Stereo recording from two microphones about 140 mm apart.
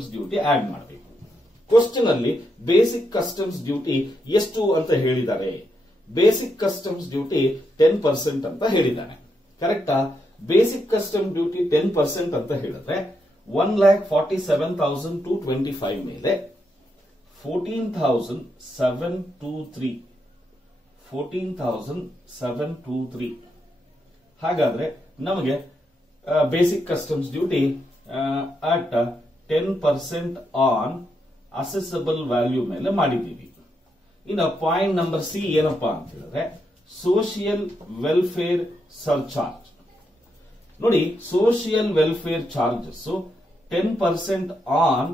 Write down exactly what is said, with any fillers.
Duty add ಮಾಡಬೇಕು. Question ಅಲ್ಲಿ basic customs duty ಎಷ್ಟು ಅಂತ ಹೇಳಿದ್ದಾರೆ. Basic customs duty ten percent ಅಂತ ಹೇಳಿದ್ದಾನೆ. ಕರೆಕ್ಟಾ? Basic custom duty ten percent ಅಂತ ಹೇಳಿದ್ರೆ one lac forty seven thousand two twenty five ಮೇಲೆ fourteen thousand seven two three fourteen thousand seven two three ಹಾಗಾದ್ರೆ ನಮಗೆ basic customs duty at ten percent on assessable value ಮೇಲೆ ಮಾಡಿದ್ದೀವಿ. ಇನ್ನು point number C ಏನಪ್ಪಾ ಅಂತ ಹೇಳಿದ್ರೆ ಸೋಷಿಯಲ್ ವೆಲ್ಫೇರ್ ಸರ್ಚಾರ್ಜ್. ನೋಡಿ, social welfare charges ten percent on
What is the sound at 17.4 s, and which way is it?
Speech, centre (ahead or behind).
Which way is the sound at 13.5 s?
Centre (ahead or behind).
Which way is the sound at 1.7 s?
35° left (ahead or behind).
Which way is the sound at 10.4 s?
20° left (ahead or behind).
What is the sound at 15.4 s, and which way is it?
Speech, 30° left (ahead or behind).